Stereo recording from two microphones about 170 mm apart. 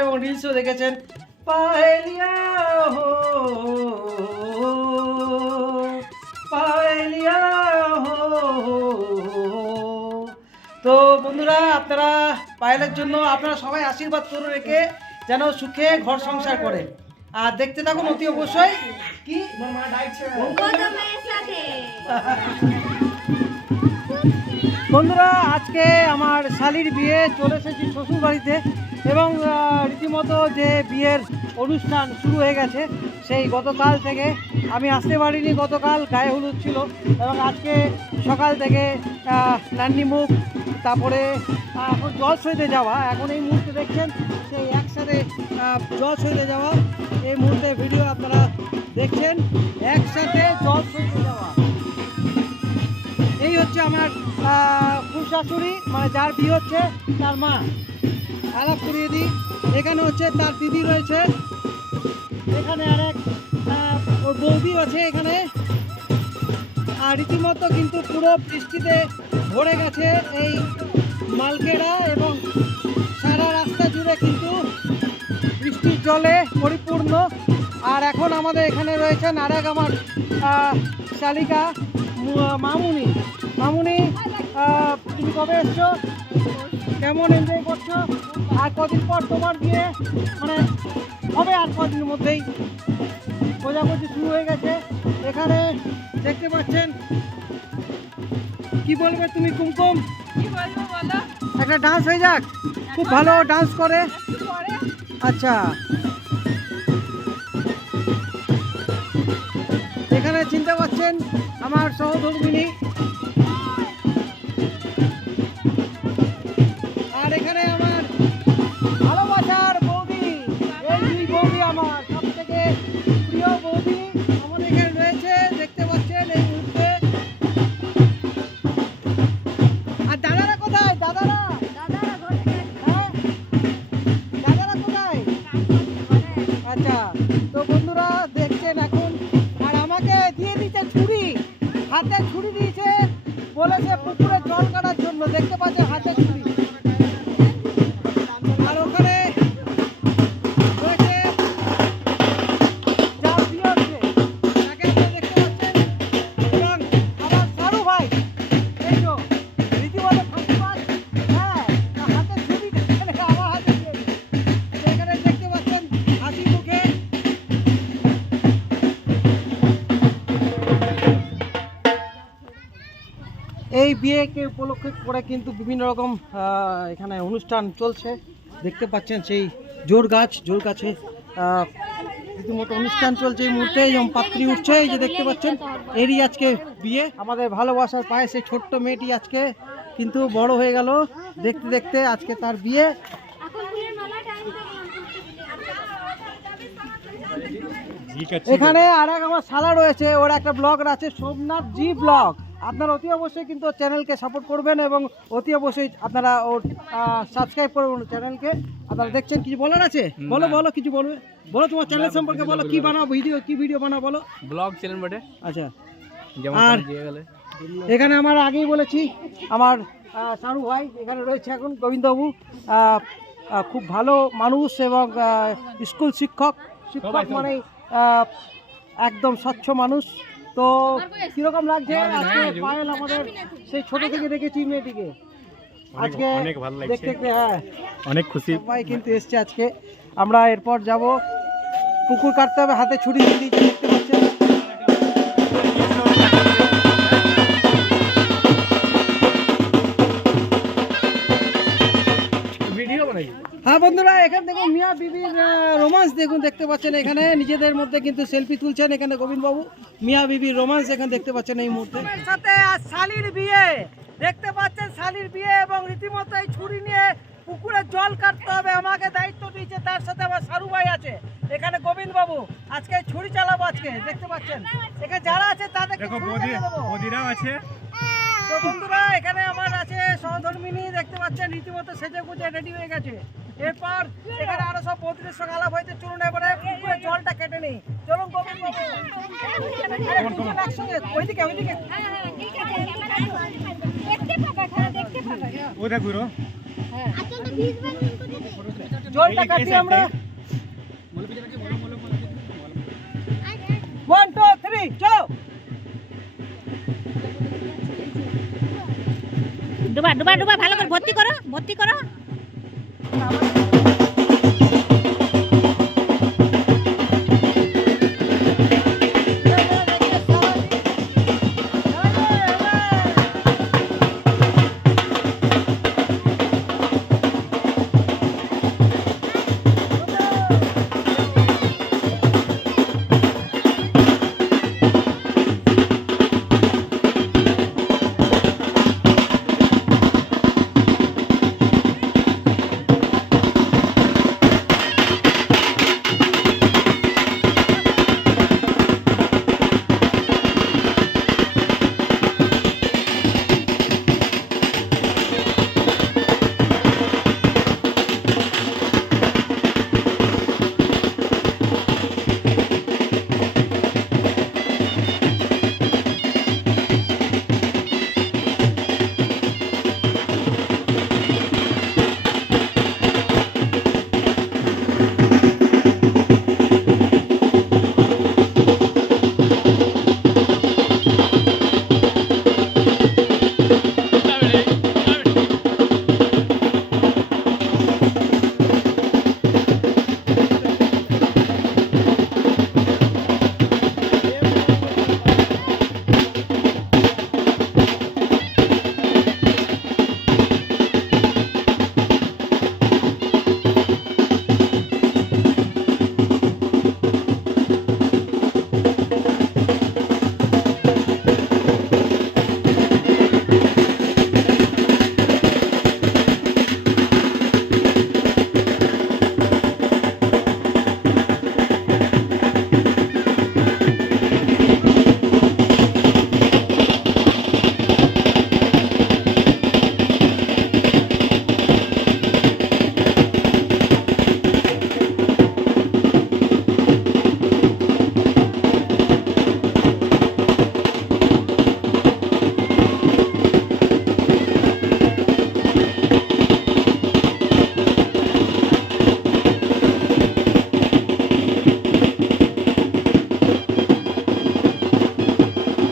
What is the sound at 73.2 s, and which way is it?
Music, 45° left (ahead or behind).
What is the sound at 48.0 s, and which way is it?
Music, 40° left (ahead or behind).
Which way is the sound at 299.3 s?
30° right (ahead or behind).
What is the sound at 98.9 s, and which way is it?
Speech, 55° left (ahead or behind).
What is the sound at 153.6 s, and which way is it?
Music, 5° right (ahead or behind).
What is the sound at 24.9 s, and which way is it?
Speech, 15° left (ahead or behind).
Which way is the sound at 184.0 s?
35° left (ahead or behind).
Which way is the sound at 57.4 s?
70° left (ahead or behind).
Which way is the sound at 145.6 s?
25° left (ahead or behind).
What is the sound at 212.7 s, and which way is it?
A man's voice, 60° left (ahead or behind).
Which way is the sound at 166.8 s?
60° left (ahead or behind).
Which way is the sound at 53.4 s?
65° left (ahead or behind).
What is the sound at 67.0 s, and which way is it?
Speech, 45° left (ahead or behind).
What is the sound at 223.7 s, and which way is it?
Speech, 10° left (ahead or behind).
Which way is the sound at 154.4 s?
20° left (ahead or behind).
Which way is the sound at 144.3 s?
20° left (ahead or behind).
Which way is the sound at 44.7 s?
75° left (ahead or behind).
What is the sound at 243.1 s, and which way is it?
Drum, 40° left (ahead or behind).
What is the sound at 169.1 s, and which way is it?
Drum, 55° left (ahead or behind).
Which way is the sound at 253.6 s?
70° left (ahead or behind).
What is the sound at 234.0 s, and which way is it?
Speech, 90° right.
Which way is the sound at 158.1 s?
65° left (ahead or behind).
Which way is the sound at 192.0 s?
25° left (ahead or behind).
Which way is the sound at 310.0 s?
5° left (ahead or behind).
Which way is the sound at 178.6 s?
75° left (ahead or behind).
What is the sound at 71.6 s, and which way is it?
Speech, 40° left (ahead or behind).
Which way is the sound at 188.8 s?
45° left (ahead or behind).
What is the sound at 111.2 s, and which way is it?
Music, 5° left (ahead or behind).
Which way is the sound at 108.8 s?
Centre (ahead or behind).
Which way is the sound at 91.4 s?
10° left (ahead or behind).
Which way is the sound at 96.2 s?
80° left.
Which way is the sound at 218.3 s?
45° left (ahead or behind).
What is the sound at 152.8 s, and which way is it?
Music, 30° right (ahead or behind).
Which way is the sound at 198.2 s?
30° left (ahead or behind).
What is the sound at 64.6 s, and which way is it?
Speech, 40° left (ahead or behind).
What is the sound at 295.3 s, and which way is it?
Speech, 55° right (ahead or behind).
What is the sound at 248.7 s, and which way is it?
Drum, 10° left (ahead or behind).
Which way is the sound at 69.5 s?
40° left (ahead or behind).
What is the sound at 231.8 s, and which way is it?
Speech, 90° right.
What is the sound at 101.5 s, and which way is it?
Speech, 20° left (ahead or behind).